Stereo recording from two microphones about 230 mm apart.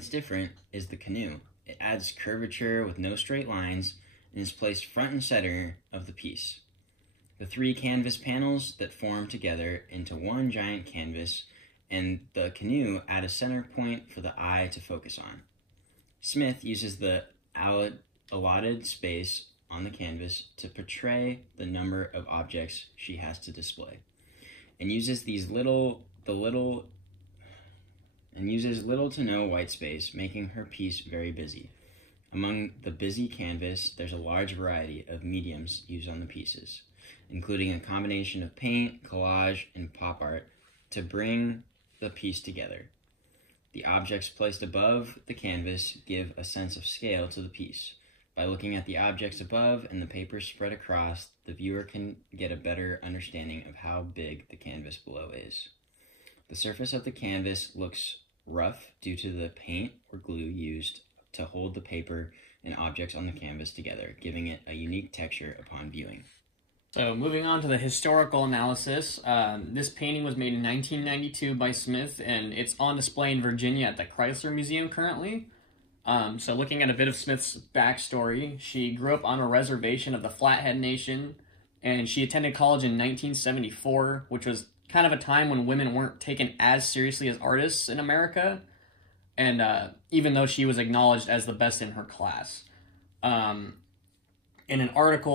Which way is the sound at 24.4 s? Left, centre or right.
Left.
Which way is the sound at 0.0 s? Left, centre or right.
Left.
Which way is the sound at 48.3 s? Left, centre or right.
Left.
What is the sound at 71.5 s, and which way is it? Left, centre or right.
Speech, left.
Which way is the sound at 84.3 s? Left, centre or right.
Left.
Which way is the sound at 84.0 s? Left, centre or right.
Left.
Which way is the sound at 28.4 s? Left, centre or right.
Left.